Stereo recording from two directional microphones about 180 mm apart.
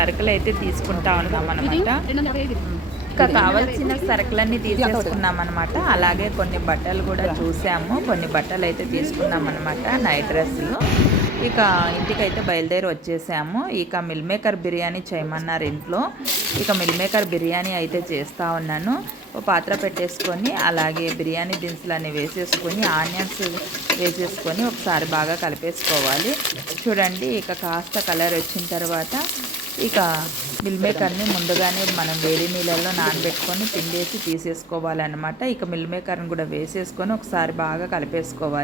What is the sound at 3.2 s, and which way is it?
A woman's voice, 25° right (ahead or behind).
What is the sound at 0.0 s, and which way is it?
A woman's voice, 15° right (ahead or behind).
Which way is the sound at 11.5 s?
20° right (ahead or behind).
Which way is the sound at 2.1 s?
35° left (ahead or behind).